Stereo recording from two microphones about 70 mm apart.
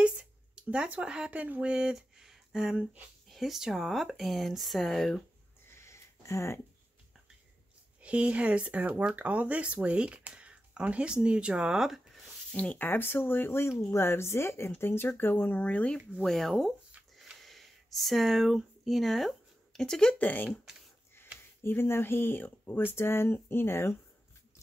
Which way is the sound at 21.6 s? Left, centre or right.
Left.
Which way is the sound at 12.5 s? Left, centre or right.
Left.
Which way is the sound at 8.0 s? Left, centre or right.
Centre.